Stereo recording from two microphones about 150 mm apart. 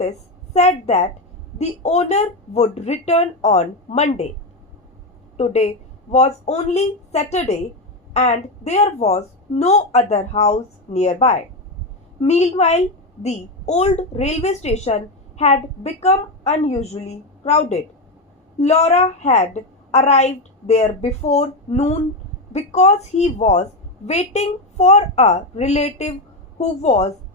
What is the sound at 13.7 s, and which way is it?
A woman's voice, 45° left (ahead or behind).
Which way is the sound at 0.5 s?
45° left (ahead or behind).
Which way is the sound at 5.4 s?
45° left (ahead or behind).